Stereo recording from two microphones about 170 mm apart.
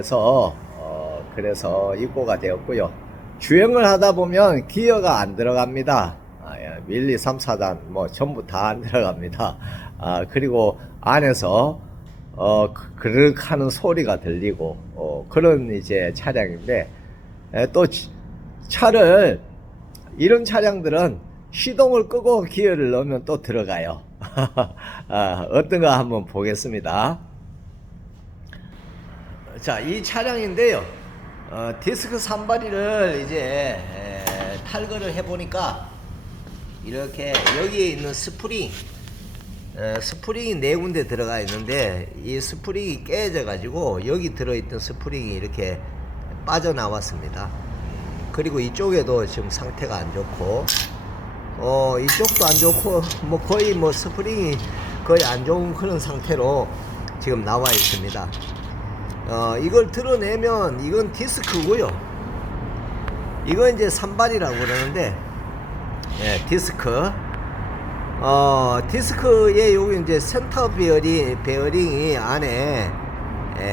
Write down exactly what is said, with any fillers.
그래서 어, 그래서 입고가 되었고요. 주행을 하다 보면 기어가 안 들어갑니다. 아, 일, 이, 삼, 사 단 뭐 전부 다 안 들어갑니다. 아, 그리고 안에서 어, 그르륵 하는 소리가 들리고 어, 그런 이제 차량인데, 에, 또 차를 이런 차량들은 시동을 끄고 기어를 넣으면 또 들어가요. 아, 어떤가 한번 보겠습니다. 자, 이 차량인데요. 어, 디스크 삼바리를 이제 에, 탈거를 해 보니까 이렇게 여기에 있는 스프링, 에, 스프링이 네 군데 들어가 있는데 이 스프링이 깨져 가지고 여기 들어있던 스프링이 이렇게 빠져나왔습니다. 그리고 이쪽에도 지금 상태가 안 좋고, 어, 이쪽도 안 좋고, 뭐 거의 뭐 스프링이 거의 안 좋은 그런 상태로 지금 나와 있습니다. 어, 이걸 드러내면 이건 디스크고요. 이건 이제 산발이라고 그러는데, 예, 디스크. 어, 디스크에 여기 이제 센터 베어링, 베어링이 안에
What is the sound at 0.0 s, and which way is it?
Speech, 15° left (ahead or behind).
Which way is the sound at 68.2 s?
15° left (ahead or behind).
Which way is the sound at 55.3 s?
25° left (ahead or behind).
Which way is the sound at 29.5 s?
10° left (ahead or behind).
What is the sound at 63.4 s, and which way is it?
Speech, 15° left (ahead or behind).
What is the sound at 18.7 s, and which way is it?
A man's voice, 15° left (ahead or behind).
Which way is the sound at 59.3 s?
20° left (ahead or behind).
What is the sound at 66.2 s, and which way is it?
Speech, 15° left (ahead or behind).